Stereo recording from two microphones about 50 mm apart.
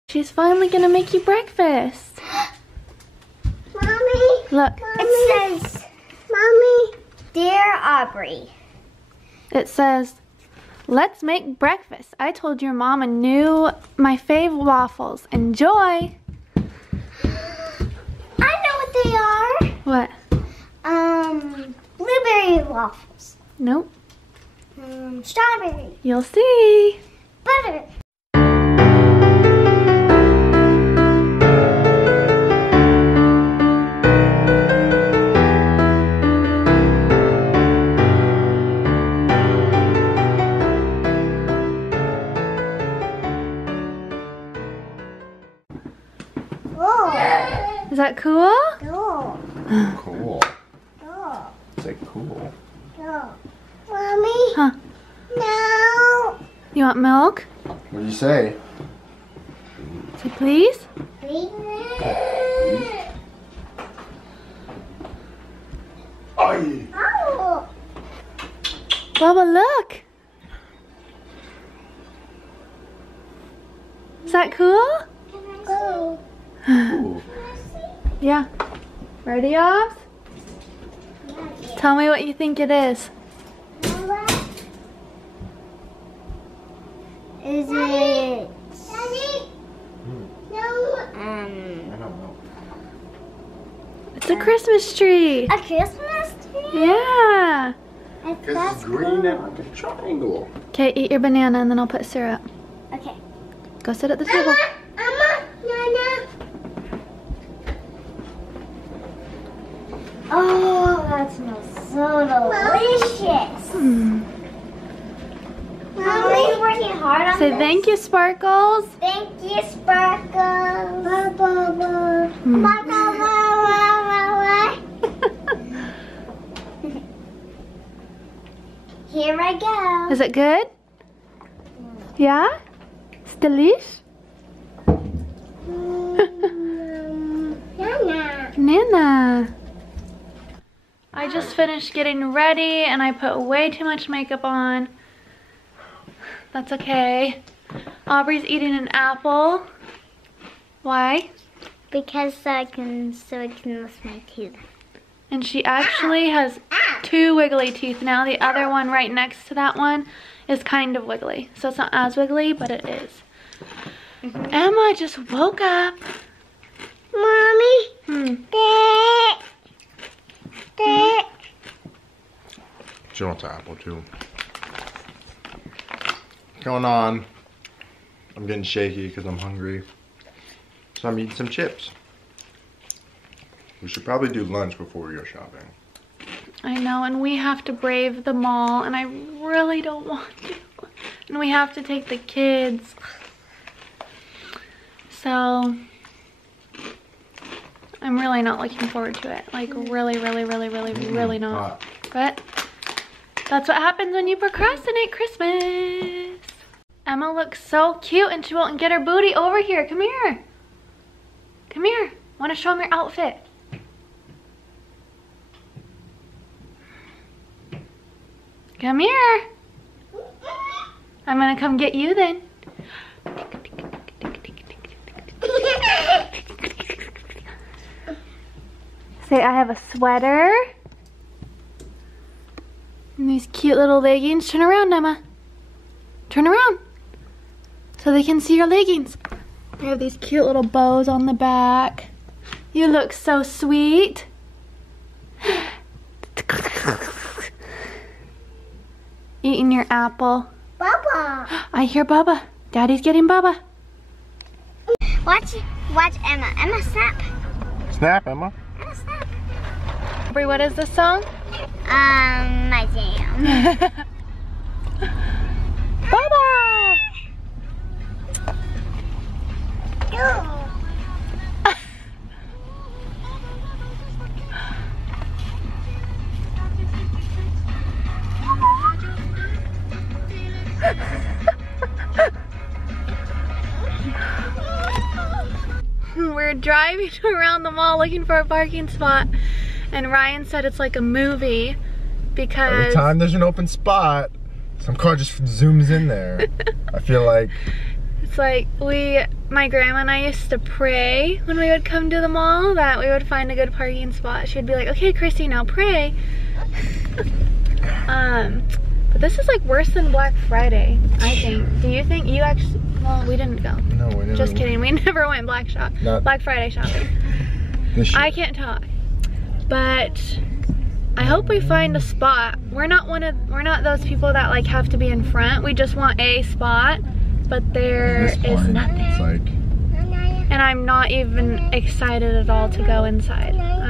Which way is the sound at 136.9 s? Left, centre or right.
Centre.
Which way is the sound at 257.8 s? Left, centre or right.
Right.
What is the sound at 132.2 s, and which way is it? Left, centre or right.
A woman's voice, left.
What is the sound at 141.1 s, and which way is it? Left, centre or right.
A woman's voice, centre.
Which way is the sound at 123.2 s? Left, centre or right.
Centre.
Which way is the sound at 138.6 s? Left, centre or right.
Centre.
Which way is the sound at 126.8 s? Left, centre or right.
Centre.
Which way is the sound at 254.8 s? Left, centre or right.
Centre.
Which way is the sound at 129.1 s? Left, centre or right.
Centre.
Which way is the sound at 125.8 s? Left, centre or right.
Centre.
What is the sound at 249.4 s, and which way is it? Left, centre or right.
Speech, centre.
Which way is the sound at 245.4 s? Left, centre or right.
Centre.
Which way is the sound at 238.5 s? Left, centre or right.
Centre.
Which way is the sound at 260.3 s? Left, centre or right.
Left.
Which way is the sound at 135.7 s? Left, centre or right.
Centre.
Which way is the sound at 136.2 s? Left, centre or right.
Left.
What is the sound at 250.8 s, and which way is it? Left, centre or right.
A child's voice, centre.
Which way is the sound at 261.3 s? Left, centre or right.
Centre.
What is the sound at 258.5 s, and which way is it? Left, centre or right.
Vehicle, centre.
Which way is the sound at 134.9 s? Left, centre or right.
Centre.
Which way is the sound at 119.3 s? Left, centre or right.
Centre.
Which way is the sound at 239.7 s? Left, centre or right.
Centre.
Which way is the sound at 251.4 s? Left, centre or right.
Centre.